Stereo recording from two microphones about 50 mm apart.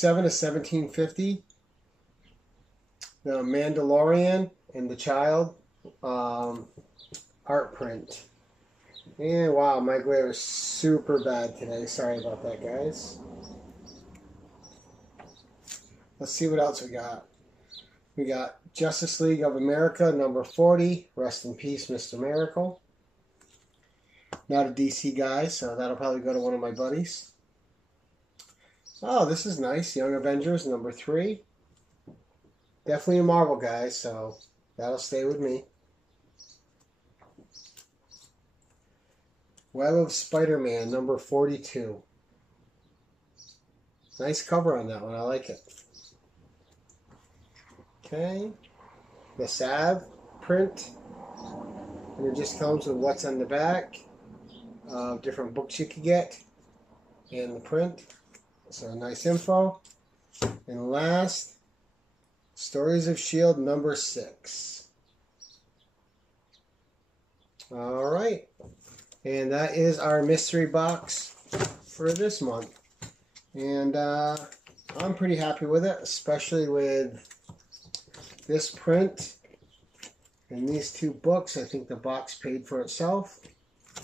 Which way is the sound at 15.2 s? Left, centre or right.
Centre.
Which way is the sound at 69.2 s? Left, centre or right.
Centre.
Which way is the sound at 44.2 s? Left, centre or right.
Centre.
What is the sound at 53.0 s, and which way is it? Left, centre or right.
Speech, centre.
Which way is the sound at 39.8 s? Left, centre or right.
Centre.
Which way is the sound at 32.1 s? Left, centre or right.
Centre.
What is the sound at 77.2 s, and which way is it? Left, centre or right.
Dog, centre.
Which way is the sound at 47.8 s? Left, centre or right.
Centre.